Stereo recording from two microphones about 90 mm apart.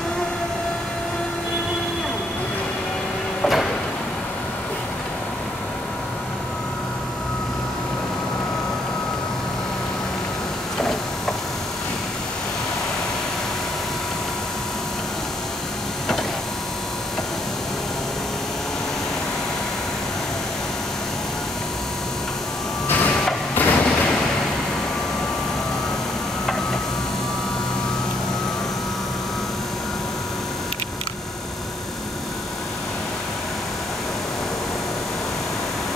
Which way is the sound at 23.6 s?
20° left (ahead or behind).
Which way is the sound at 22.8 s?
20° left (ahead or behind).